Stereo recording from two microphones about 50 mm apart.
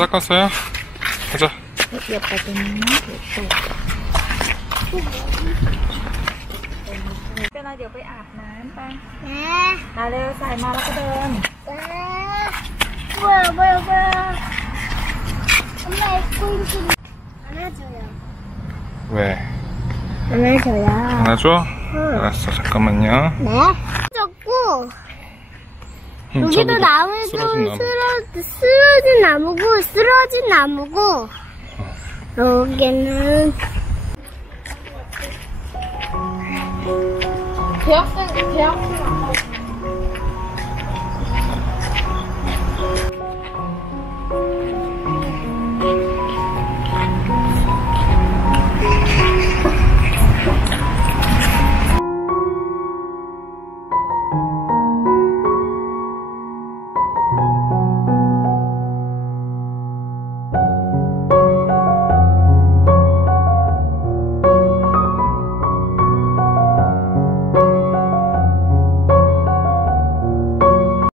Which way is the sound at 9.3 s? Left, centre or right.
Right.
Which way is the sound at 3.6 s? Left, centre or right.
Left.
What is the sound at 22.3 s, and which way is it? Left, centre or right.
Speech, centre.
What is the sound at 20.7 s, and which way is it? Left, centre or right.
A child's voice, right.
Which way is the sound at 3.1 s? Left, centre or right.
Centre.